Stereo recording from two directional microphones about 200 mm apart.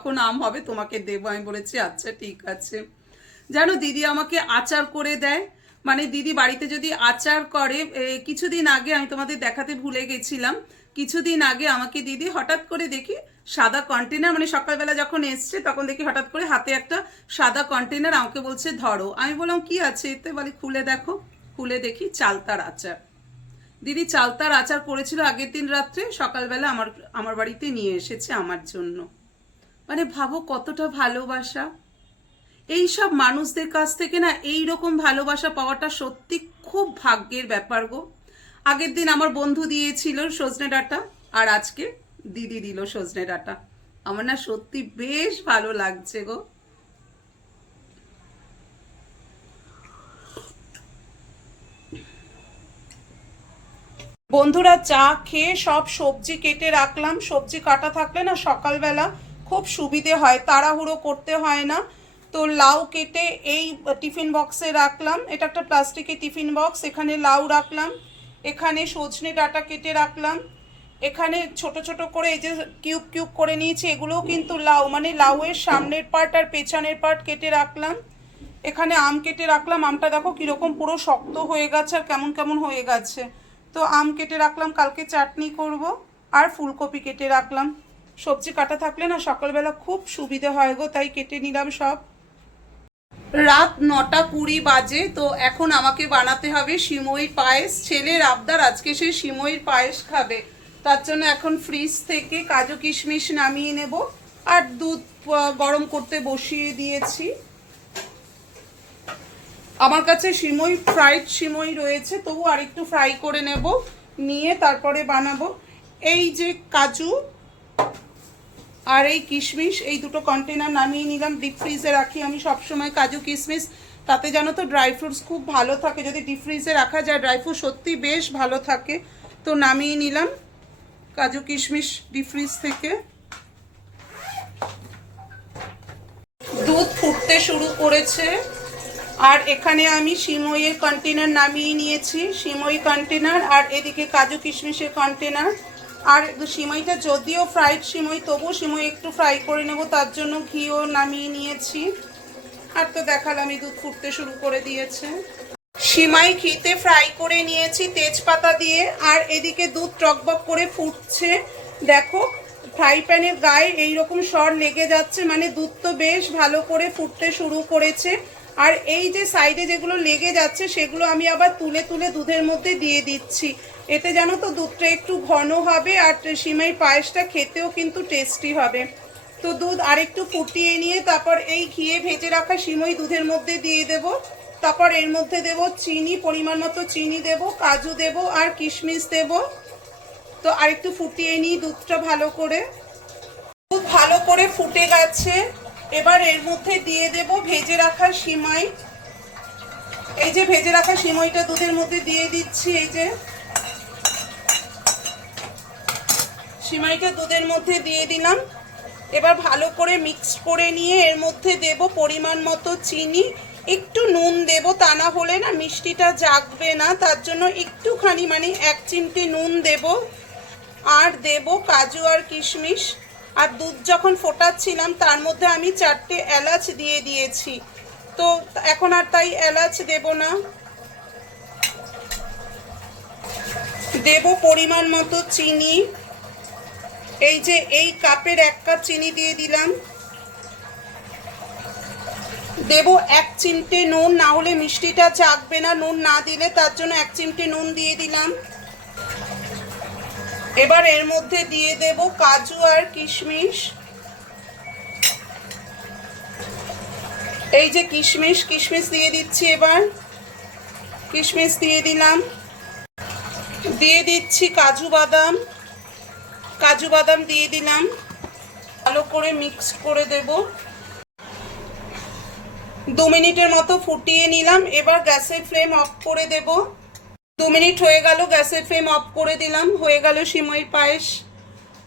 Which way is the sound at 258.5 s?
35° left (ahead or behind).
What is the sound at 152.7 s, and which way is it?
A woman's voice, centre (ahead or behind).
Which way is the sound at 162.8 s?
10° right (ahead or behind).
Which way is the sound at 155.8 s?
Centre (ahead or behind).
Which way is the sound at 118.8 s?
Centre (ahead or behind).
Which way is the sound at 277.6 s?
40° left (ahead or behind).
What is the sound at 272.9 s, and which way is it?
A woman's voice, 30° left (ahead or behind).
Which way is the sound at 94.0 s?
Centre (ahead or behind).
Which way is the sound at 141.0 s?
Centre (ahead or behind).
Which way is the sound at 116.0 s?
5° left (ahead or behind).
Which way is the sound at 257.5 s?
35° left (ahead or behind).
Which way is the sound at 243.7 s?
30° left (ahead or behind).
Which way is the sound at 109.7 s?
5° right (ahead or behind).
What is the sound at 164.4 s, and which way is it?
A woman's voice, 10° right (ahead or behind).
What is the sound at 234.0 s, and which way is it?
A woman's voice, 45° left (ahead or behind).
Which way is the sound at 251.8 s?
35° left (ahead or behind).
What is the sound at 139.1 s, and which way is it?
A woman's voice, 5° right (ahead or behind).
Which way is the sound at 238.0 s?
45° left (ahead or behind).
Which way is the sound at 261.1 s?
40° left (ahead or behind).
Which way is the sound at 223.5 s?
30° left (ahead or behind).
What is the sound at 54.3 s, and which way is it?
Speech, centre (ahead or behind).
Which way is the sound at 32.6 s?
Centre (ahead or behind).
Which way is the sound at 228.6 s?
30° left (ahead or behind).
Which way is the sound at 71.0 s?
Centre (ahead or behind).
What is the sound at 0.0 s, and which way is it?
A woman's voice, centre (ahead or behind).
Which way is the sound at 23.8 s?
Centre (ahead or behind).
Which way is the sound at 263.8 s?
35° left (ahead or behind).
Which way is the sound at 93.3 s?
Centre (ahead or behind).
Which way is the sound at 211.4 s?
35° left (ahead or behind).